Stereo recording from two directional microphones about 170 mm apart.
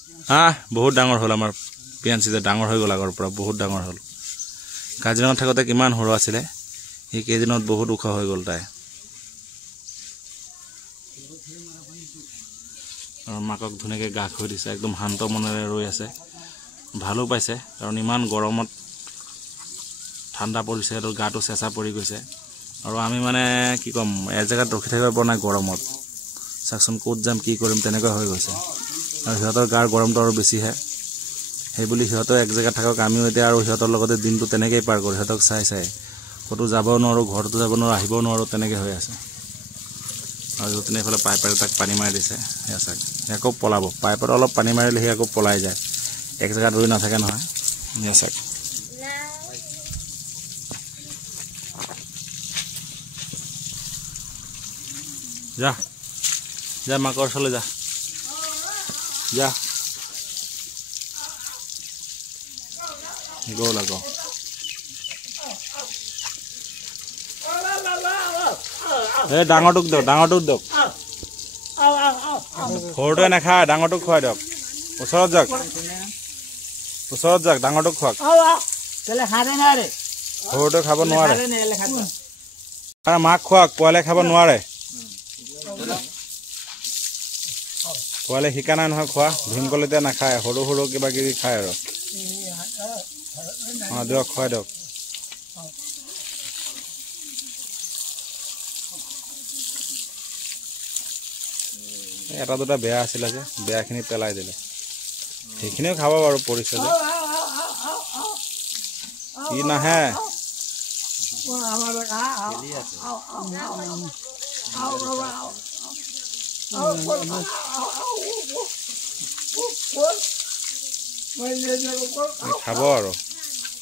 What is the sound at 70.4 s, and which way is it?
Speech, 30° left (ahead or behind).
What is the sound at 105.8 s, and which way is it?
Speech, 5° right (ahead or behind).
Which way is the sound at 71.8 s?
55° left (ahead or behind).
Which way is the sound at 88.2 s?
10° right (ahead or behind).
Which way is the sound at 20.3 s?
10° left (ahead or behind).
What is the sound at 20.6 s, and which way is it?
Speech, 10° left (ahead or behind).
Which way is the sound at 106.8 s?
25° left (ahead or behind).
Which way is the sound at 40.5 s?
5° right (ahead or behind).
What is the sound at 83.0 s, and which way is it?
Speech, 15° right (ahead or behind).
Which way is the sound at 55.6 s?
10° right (ahead or behind).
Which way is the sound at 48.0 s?
40° right (ahead or behind).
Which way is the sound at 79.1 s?
15° left (ahead or behind).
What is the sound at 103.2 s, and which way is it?
Speech, 10° right (ahead or behind).